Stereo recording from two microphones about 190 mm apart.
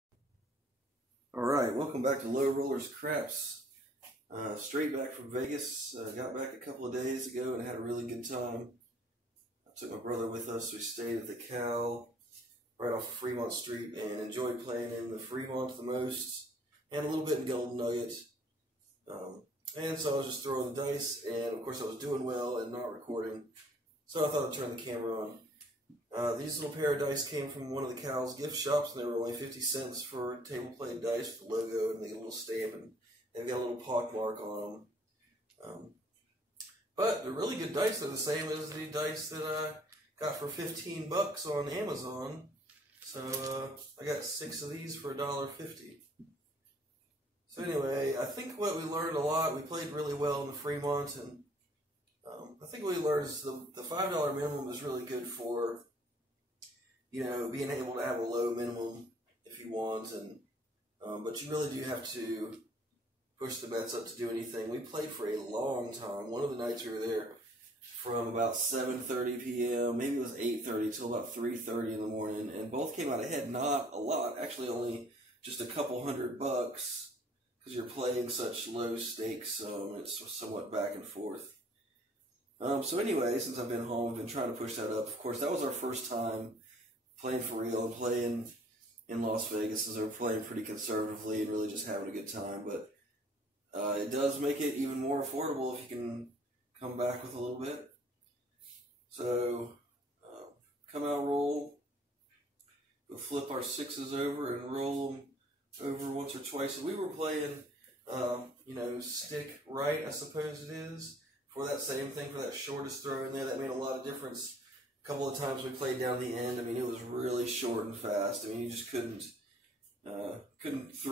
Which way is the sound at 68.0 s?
40° right (ahead or behind).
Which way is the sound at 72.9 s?
40° right (ahead or behind).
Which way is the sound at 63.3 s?
20° right (ahead or behind).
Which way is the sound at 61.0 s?
25° right (ahead or behind).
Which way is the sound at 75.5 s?
30° right (ahead or behind).